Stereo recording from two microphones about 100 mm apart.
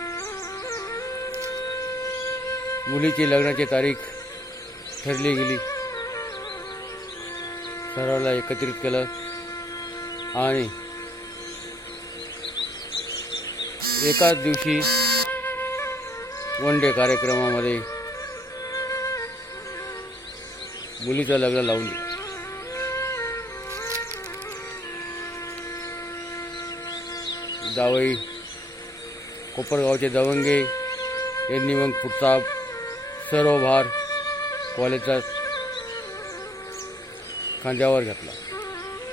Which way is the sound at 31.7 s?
20° left (ahead or behind).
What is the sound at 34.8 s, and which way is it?
Speech, 15° left (ahead or behind).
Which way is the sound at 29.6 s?
25° left (ahead or behind).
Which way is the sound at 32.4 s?
35° left (ahead or behind).